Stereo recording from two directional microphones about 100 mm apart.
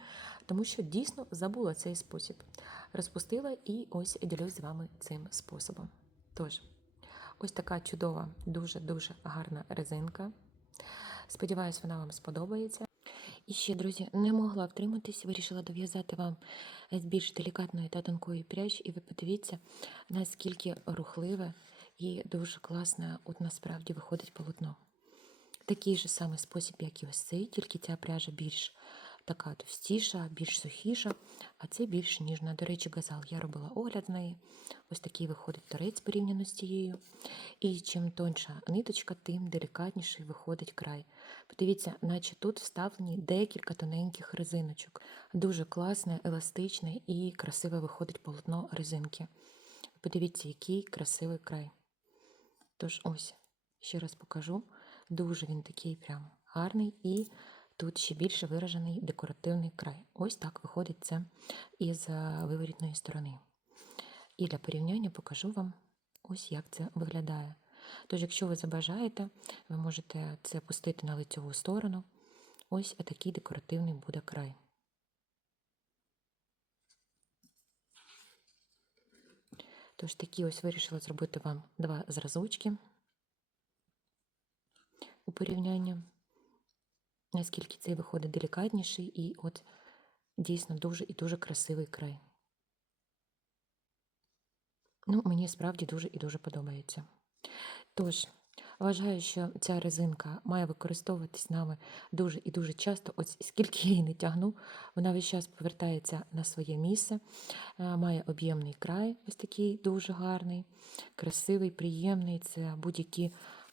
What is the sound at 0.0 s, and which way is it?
A woman's voice, 45° right (ahead or behind).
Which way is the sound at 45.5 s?
45° right (ahead or behind).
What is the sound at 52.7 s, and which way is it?
Speech, 45° right (ahead or behind).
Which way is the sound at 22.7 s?
45° right (ahead or behind).